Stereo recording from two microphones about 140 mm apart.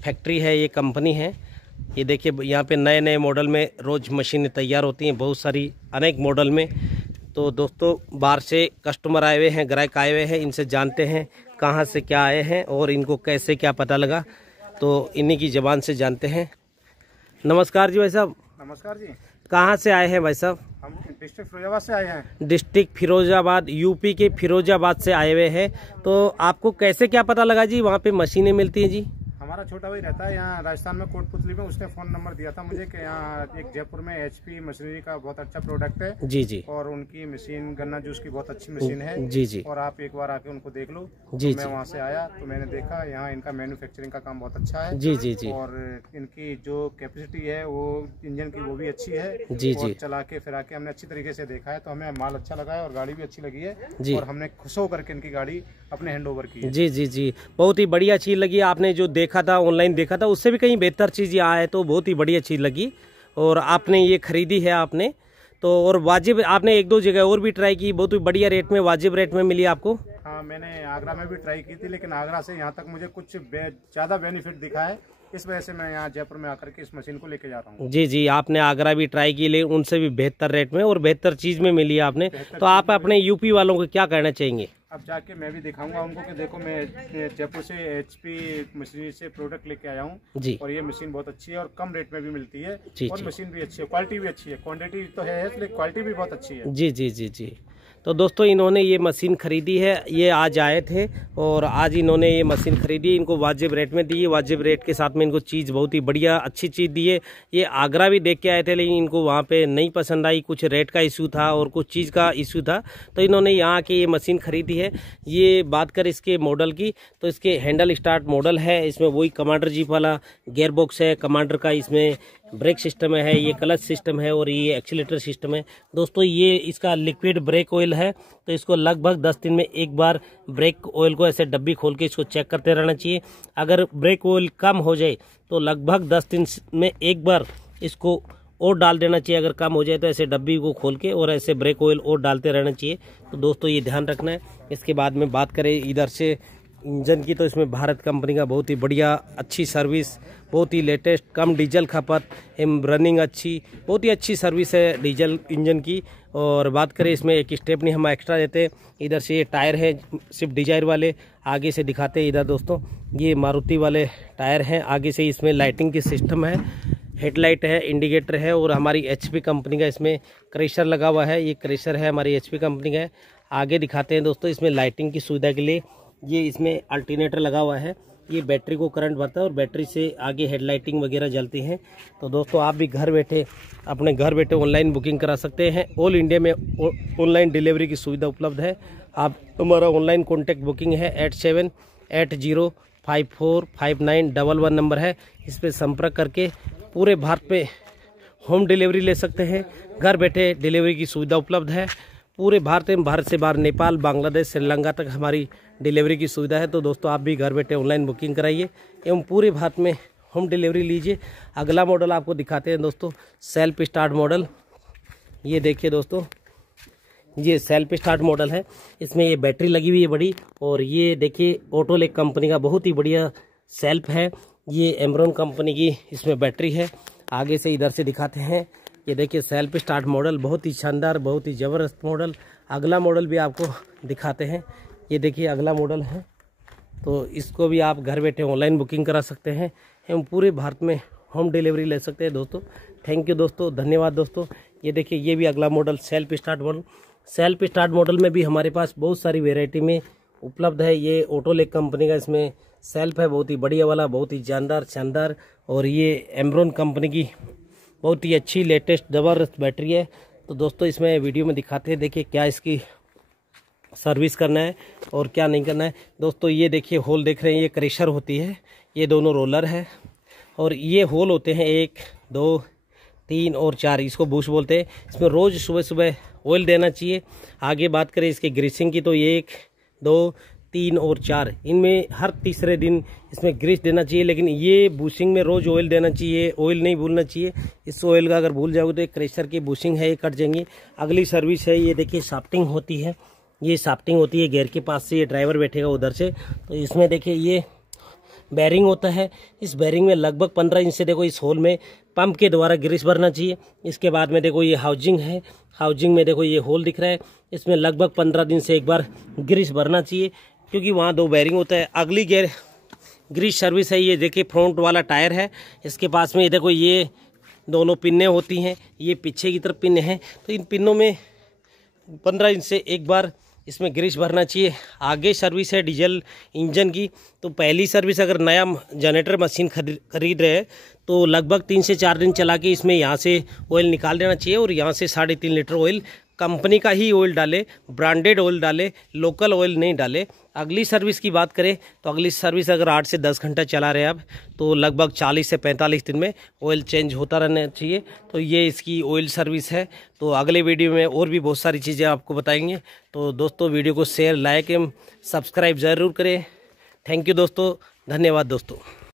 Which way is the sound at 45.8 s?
20° left (ahead or behind).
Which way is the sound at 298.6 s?
5° right (ahead or behind).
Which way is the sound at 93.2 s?
35° left (ahead or behind).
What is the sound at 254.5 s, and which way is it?
A man's voice, centre (ahead or behind).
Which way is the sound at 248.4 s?
Centre (ahead or behind).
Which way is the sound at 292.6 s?
Centre (ahead or behind).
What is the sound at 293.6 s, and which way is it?
Speech, 10° right (ahead or behind).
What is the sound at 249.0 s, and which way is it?
Speech, 10° left (ahead or behind).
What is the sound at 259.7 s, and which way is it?
A man's voice, 10° left (ahead or behind).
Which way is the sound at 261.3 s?
10° left (ahead or behind).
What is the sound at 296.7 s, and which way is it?
Speech, 10° right (ahead or behind).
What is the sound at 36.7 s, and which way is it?
Speech, 20° left (ahead or behind).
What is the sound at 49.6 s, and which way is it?
Speech, centre (ahead or behind).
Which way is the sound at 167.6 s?
Centre (ahead or behind).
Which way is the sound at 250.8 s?
20° right (ahead or behind).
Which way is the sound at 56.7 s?
Centre (ahead or behind).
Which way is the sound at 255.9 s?
10° left (ahead or behind).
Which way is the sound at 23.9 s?
Centre (ahead or behind).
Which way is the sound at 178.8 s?
Centre (ahead or behind).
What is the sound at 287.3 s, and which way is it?
Speech, 15° right (ahead or behind).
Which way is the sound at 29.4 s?
20° left (ahead or behind).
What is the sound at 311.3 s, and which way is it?
A man's voice, 5° left (ahead or behind).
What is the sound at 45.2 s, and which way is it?
Speech, 5° right (ahead or behind).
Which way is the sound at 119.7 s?
Centre (ahead or behind).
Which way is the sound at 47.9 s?
20° left (ahead or behind).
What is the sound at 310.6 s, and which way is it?
Speech, 15° left (ahead or behind).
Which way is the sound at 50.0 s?
20° left (ahead or behind).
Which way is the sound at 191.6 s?
5° right (ahead or behind).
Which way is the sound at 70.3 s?
25° left (ahead or behind).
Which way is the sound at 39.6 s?
25° left (ahead or behind).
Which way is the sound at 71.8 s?
25° left (ahead or behind).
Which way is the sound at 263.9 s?
5° left (ahead or behind).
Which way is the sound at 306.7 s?
10° right (ahead or behind).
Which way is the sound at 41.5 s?
35° left (ahead or behind).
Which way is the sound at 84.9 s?
30° left (ahead or behind).